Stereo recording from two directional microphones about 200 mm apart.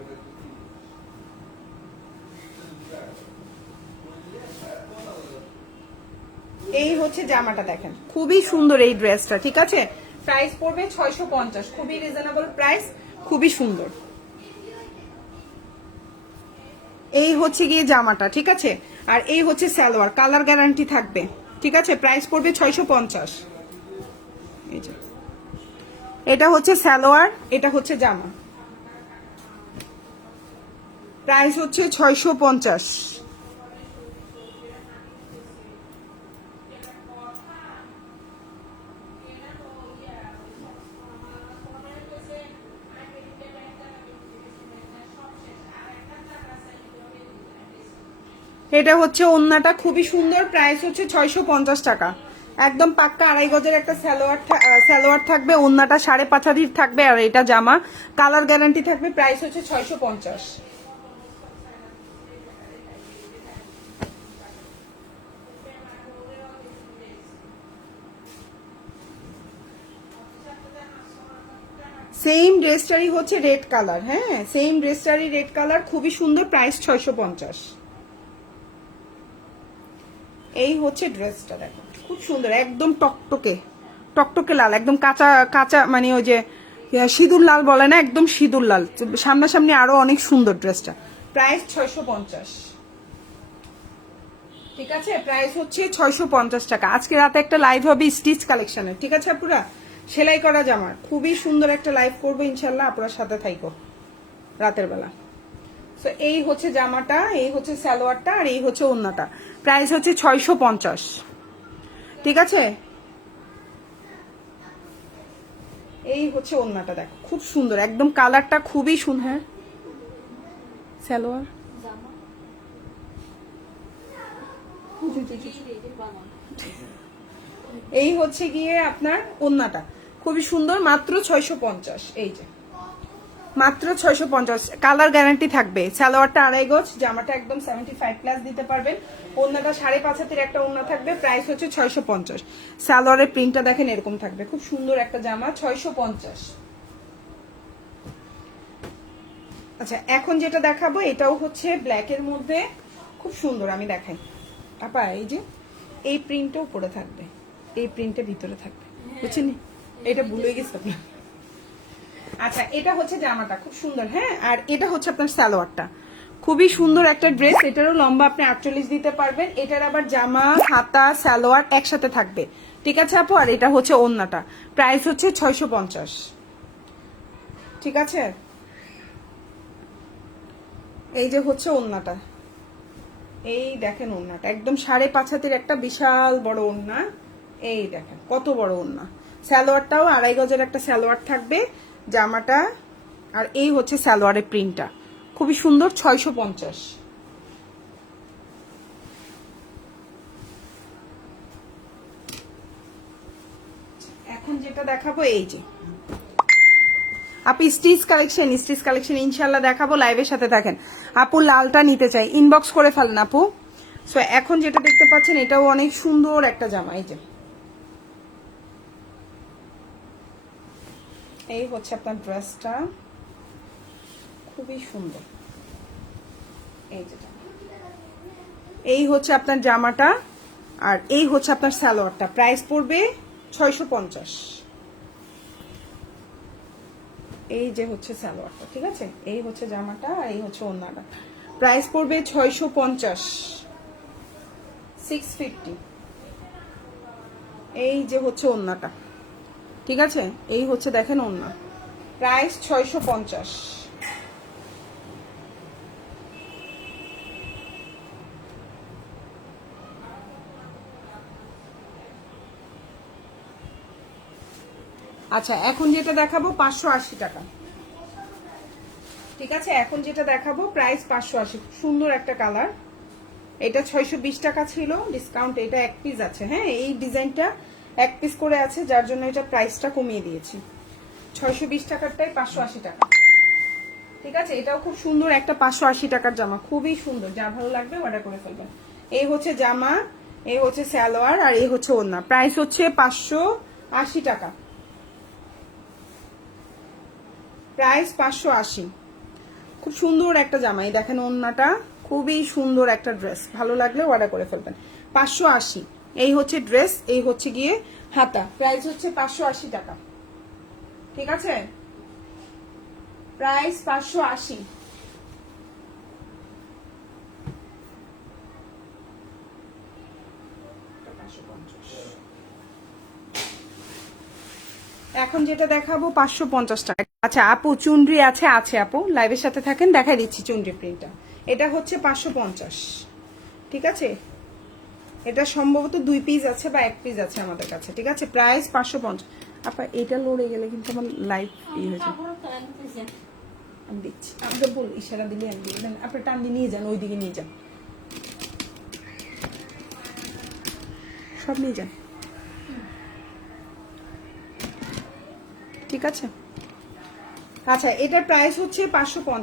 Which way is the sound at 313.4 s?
15° left (ahead or behind).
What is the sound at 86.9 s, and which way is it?
A woman's voice, 15° left (ahead or behind).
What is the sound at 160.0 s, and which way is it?
A woman's voice, 35° left (ahead or behind).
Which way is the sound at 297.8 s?
35° left (ahead or behind).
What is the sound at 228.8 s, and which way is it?
A woman's voice, 30° left (ahead or behind).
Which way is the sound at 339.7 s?
10° right (ahead or behind).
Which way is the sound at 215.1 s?
20° left (ahead or behind).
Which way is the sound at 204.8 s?
40° left (ahead or behind).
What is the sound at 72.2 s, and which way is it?
A woman's voice, 20° left (ahead or behind).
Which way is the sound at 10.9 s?
50° left (ahead or behind).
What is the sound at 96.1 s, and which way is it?
A woman's voice, 10° left (ahead or behind).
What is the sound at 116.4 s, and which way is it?
A woman's voice, 40° left (ahead or behind).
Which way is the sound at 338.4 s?
20° left (ahead or behind).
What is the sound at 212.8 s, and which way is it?
A woman's voice, 15° left (ahead or behind).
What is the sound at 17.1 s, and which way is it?
A woman's voice, 20° left (ahead or behind).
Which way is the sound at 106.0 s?
45° left (ahead or behind).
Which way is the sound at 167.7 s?
40° left (ahead or behind).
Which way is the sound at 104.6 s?
35° left (ahead or behind).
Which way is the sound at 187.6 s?
35° left (ahead or behind).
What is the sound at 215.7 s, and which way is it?
A woman's voice, 15° left (ahead or behind).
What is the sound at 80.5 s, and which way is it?
A woman's voice, 35° left (ahead or behind).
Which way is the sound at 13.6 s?
45° left (ahead or behind).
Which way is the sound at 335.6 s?
40° left (ahead or behind).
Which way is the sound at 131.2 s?
35° left (ahead or behind).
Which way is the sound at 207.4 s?
20° left (ahead or behind).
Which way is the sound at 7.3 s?
35° left (ahead or behind).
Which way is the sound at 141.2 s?
45° left (ahead or behind).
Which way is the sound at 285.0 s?
45° left (ahead or behind).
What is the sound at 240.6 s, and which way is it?
Speech, 30° left (ahead or behind).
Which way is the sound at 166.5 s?
5° left (ahead or behind).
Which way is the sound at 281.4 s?
35° left (ahead or behind).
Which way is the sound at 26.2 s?
15° left (ahead or behind).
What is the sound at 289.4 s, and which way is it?
A woman's voice, 30° left (ahead or behind).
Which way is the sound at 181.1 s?
15° left (ahead or behind).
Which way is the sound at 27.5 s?
35° left (ahead or behind).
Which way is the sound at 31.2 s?
30° left (ahead or behind).